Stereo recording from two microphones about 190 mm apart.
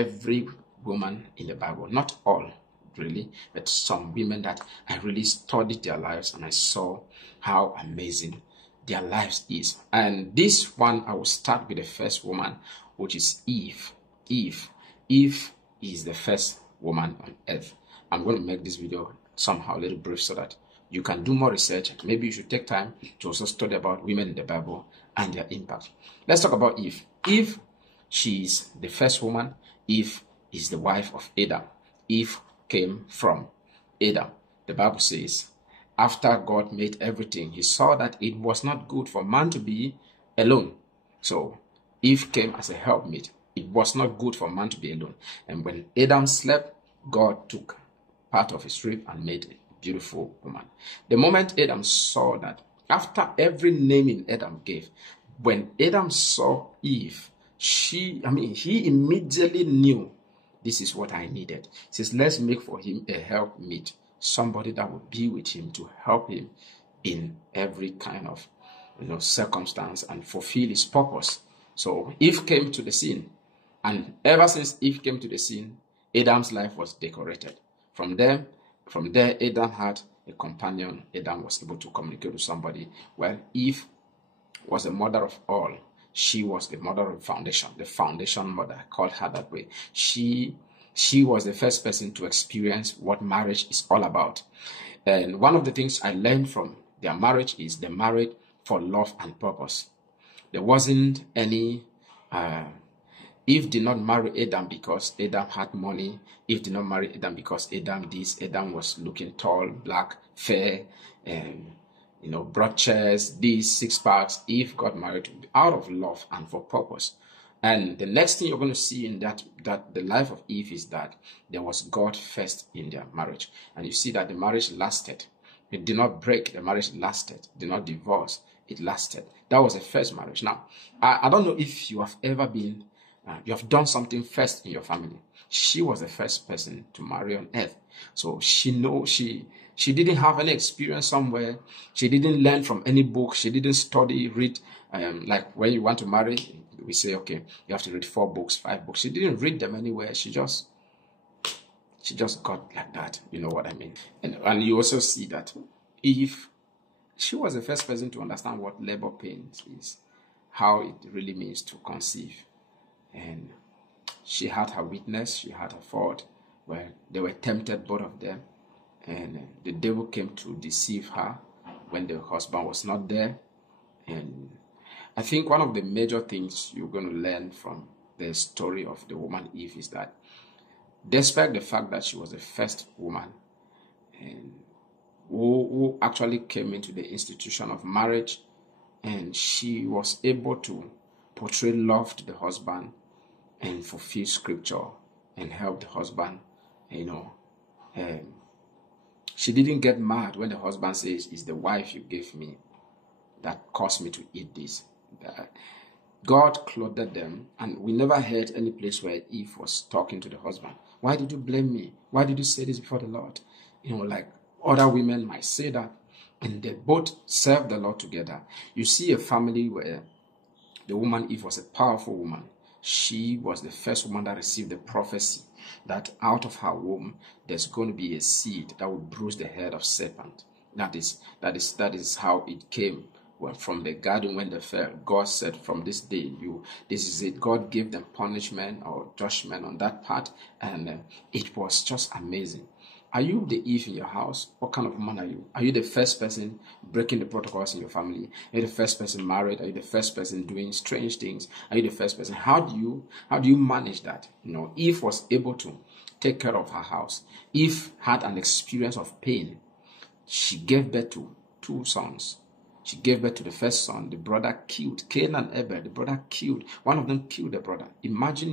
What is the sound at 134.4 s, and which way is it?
Speech, 30° right (ahead or behind).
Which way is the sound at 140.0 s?
30° right (ahead or behind).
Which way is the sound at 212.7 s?
30° right (ahead or behind).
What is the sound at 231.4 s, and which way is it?
Speech, 25° right (ahead or behind).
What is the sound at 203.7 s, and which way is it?
Speech, 30° right (ahead or behind).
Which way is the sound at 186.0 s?
30° right (ahead or behind).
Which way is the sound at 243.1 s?
30° right (ahead or behind).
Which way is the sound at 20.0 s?
30° right (ahead or behind).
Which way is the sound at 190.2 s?
30° right (ahead or behind).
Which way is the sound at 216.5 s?
30° right (ahead or behind).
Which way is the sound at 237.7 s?
25° right (ahead or behind).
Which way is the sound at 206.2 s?
25° right (ahead or behind).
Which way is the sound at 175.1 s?
30° right (ahead or behind).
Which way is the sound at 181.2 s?
30° right (ahead or behind).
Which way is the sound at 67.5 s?
25° right (ahead or behind).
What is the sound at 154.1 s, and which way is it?
Speech, 30° right (ahead or behind).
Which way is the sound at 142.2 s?
30° right (ahead or behind).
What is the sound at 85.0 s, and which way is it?
Speech, 30° right (ahead or behind).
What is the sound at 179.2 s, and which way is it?
Speech, 30° right (ahead or behind).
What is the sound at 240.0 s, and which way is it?
Speech, 25° right (ahead or behind).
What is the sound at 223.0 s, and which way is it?
Speech, 30° right (ahead or behind).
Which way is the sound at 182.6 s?
30° right (ahead or behind).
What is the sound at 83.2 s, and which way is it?
Speech, 30° right (ahead or behind).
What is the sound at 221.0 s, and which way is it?
Speech, 30° right (ahead or behind).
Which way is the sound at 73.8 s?
25° right (ahead or behind).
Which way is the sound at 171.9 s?
25° right (ahead or behind).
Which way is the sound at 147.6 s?
35° right (ahead or behind).